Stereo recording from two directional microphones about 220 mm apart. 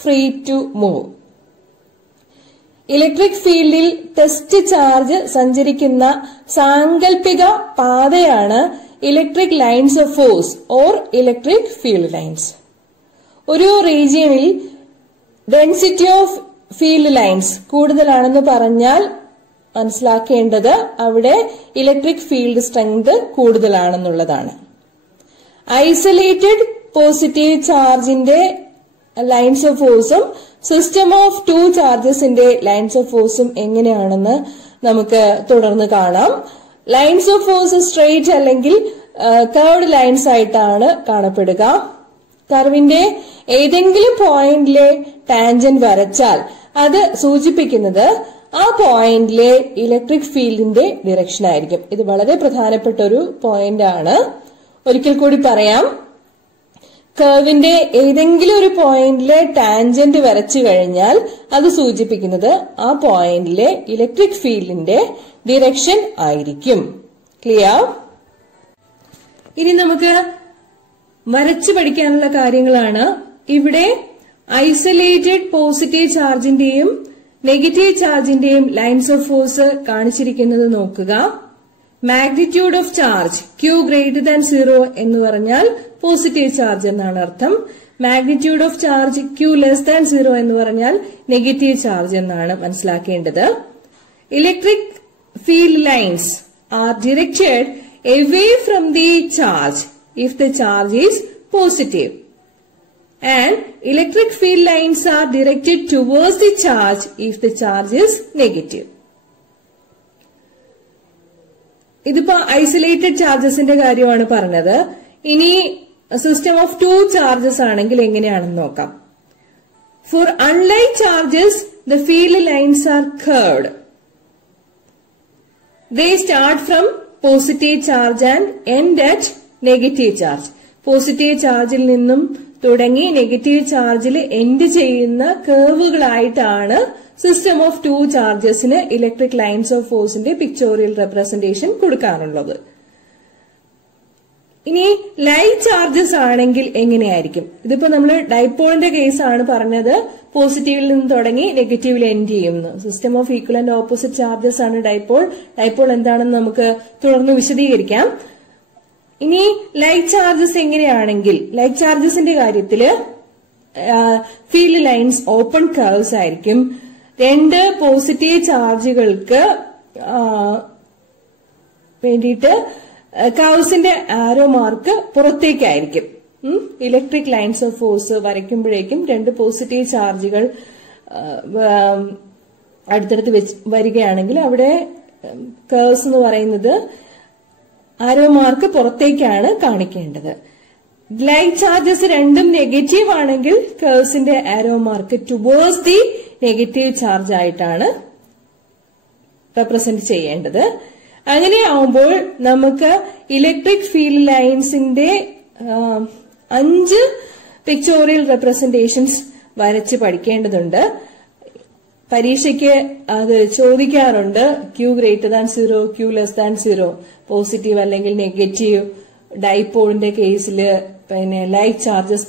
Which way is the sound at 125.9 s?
35° right (ahead or behind).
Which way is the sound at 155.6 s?
35° right (ahead or behind).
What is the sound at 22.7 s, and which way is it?
Speech, 25° right (ahead or behind).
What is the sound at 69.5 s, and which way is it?
A woman's voice, 30° right (ahead or behind).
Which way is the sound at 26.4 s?
25° right (ahead or behind).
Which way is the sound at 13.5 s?
20° right (ahead or behind).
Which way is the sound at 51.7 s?
25° right (ahead or behind).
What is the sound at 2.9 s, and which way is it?
A woman's voice, 20° right (ahead or behind).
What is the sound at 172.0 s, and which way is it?
A woman's voice, 35° right (ahead or behind).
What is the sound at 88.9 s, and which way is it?
A woman's voice, 35° right (ahead or behind).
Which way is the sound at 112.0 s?
35° right (ahead or behind).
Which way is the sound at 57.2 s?
25° right (ahead or behind).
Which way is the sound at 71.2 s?
35° right (ahead or behind).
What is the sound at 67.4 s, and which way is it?
Speech, 25° right (ahead or behind).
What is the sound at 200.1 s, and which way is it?
A woman's voice, 35° right (ahead or behind).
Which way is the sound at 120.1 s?
35° right (ahead or behind).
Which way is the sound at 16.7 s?
25° right (ahead or behind).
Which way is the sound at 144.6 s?
35° right (ahead or behind).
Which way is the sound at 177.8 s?
35° right (ahead or behind).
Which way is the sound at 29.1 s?
25° right (ahead or behind).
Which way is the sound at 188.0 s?
35° right (ahead or behind).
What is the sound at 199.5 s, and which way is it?
A woman's voice, 35° right (ahead or behind).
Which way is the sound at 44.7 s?
30° right (ahead or behind).